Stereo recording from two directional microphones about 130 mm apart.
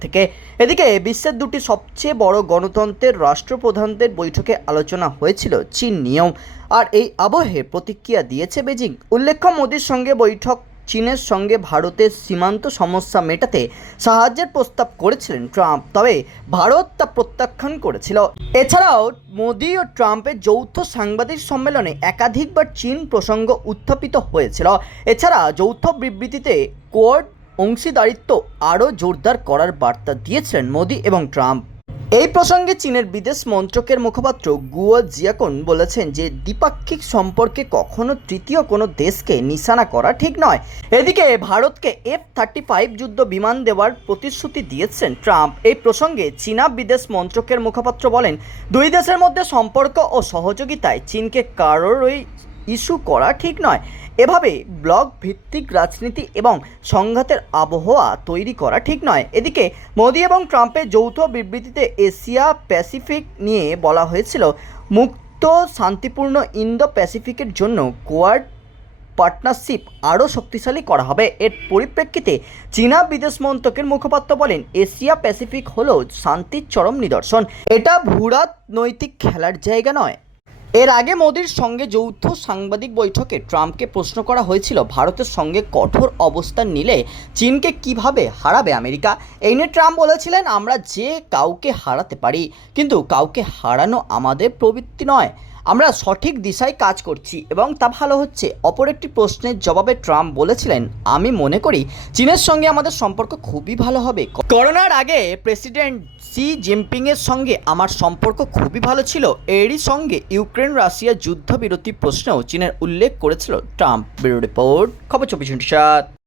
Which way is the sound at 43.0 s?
20° right (ahead or behind).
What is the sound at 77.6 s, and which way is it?
Speech, 35° right (ahead or behind).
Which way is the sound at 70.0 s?
25° right (ahead or behind).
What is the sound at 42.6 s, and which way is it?
Speech, 35° right (ahead or behind).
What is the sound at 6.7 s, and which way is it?
A woman's voice, 40° right (ahead or behind).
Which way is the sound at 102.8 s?
25° right (ahead or behind).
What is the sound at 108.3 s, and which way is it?
Speech, 85° right.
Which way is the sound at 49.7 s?
25° right (ahead or behind).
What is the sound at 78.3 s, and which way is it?
Speech, 50° right (ahead or behind).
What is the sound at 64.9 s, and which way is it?
A woman's voice, centre (ahead or behind).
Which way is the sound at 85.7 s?
45° right (ahead or behind).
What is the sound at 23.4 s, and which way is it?
Speech, 30° right (ahead or behind).